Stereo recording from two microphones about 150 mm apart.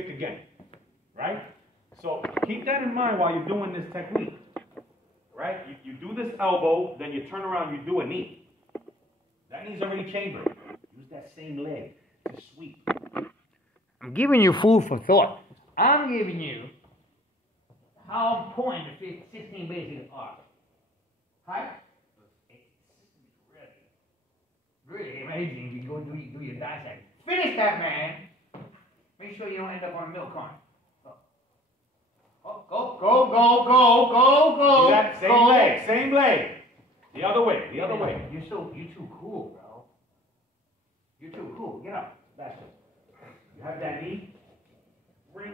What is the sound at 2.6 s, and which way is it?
Speech, 60° right (ahead or behind).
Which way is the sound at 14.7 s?
55° left (ahead or behind).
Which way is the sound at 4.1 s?
5° left (ahead or behind).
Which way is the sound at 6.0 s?
5° right (ahead or behind).